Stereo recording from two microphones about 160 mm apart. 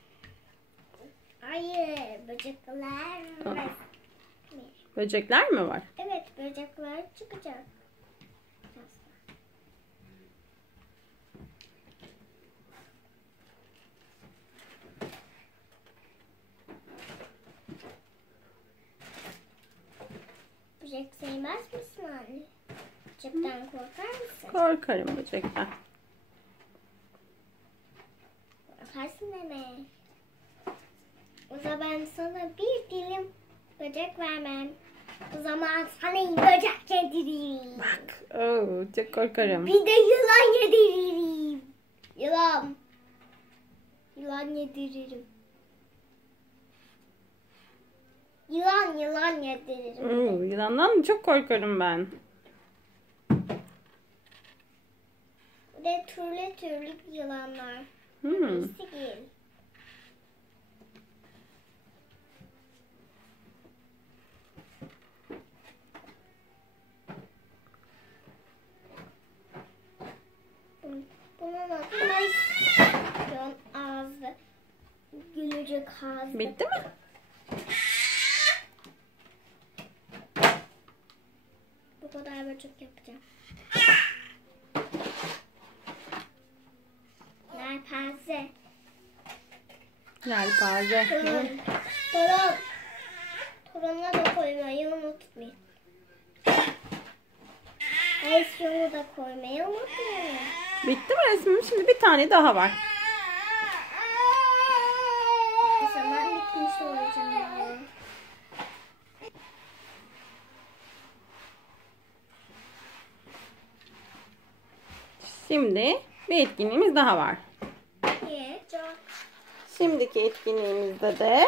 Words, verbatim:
Hayır, böcekler var. Böcekler mi var? Evet, böcekler çıkacak. Böcek sevmez misin anne? Böcekten korkar mısın? Korkarım böcekten. Korkarsın demek. O zaman ben sana bir dilim böcek vermem. O zaman sana böcek yediririm. Bak, oo, çok korkarım. Bir de yılan yediririm. Yılan. Yılan yediririm. Yılan yılan yediririm. Oo, yılandan mı çok korkarım ben. Bir de türlü türlü yılanlar. Hmm. Bunun adı Mayısyon ağzı. Gülücük ağzı. Bitti mi? Bu kadar böcek yapacağım. Yelpaze. Yelpaze. Torun. Torun. Torunla da koymayı unutmayın. Resimini da koymayı unutmayın. Bitti mi resmim? Şimdi bir tane daha var. O zaman bitmiş olacağım. Şimdi bir etkinliğimiz daha var. Şimdiki etkinliğimizde de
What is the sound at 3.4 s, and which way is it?
Speech, 10° right (ahead or behind).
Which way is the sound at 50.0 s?
15° right (ahead or behind).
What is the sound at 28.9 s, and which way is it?
A child's voice, 10° left (ahead or behind).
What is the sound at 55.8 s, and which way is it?
A child's voice, 10° left (ahead or behind).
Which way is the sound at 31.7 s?
5° left (ahead or behind).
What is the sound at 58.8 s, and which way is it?
A child's voice, 10° left (ahead or behind).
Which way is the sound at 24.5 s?
15° right (ahead or behind).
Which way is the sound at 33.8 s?
10° left (ahead or behind).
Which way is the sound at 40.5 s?
10° left (ahead or behind).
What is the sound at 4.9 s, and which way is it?
Speech, 15° right (ahead or behind).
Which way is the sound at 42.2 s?
5° left (ahead or behind).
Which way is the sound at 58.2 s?
15° right (ahead or behind).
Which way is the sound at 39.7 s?
5° left (ahead or behind).